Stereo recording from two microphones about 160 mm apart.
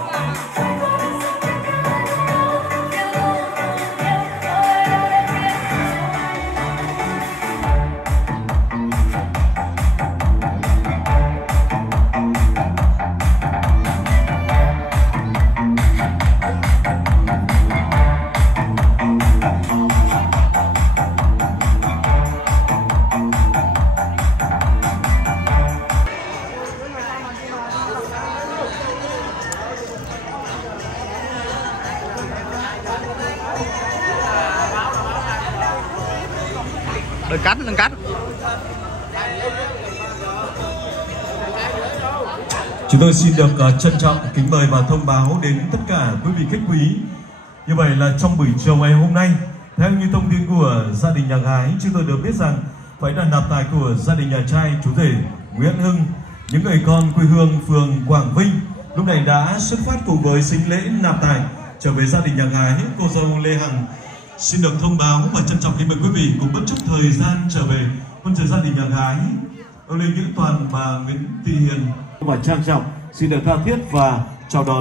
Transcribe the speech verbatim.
Lên cánh, lên cánh. Chúng tôi xin được uh, trân trọng kính mời và thông báo đến tất cả quý vị khách quý. Như vậy là trong buổi chiều ngày hôm nay, theo như thông tin của gia đình nhà gái, chúng tôi được biết rằng phải là nạp tài của gia đình nhà trai chú rể Nguyễn Hưng, những người con quê hương phường Quảng Vinh, lúc này đã xuất phát cùng với sính lễ nạp tài trở về gia đình nhà gái cô dâu Lê Hằng. Xin được thông báo và trân trọng kính mời quý vị cùng bất chấp thời gian trở về quân trở gia đình nhà gái ông Lê Nhữ Toàn và Nguyễn Thị Hiền và trang trọng xin được tha thiết và chào đón.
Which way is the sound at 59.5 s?
90° right.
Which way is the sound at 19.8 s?
50° right (ahead or behind).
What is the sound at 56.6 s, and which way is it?
A man's voice, 25° right (ahead or behind).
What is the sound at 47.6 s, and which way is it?
A man's voice, 20° right (ahead or behind).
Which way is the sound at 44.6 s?
85° right.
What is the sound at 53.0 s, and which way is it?
A man's voice, 20° right (ahead or behind).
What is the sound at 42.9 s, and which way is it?
A man's voice, 35° right (ahead or behind).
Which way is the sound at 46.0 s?
35° right (ahead or behind).